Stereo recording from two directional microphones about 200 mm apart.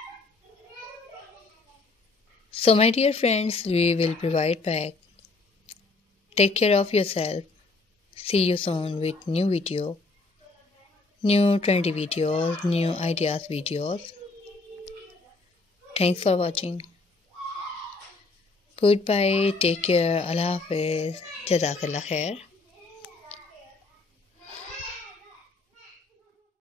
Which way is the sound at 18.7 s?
30° left (ahead or behind).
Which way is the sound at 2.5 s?
30° left (ahead or behind).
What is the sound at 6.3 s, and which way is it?
Speech, 30° left (ahead or behind).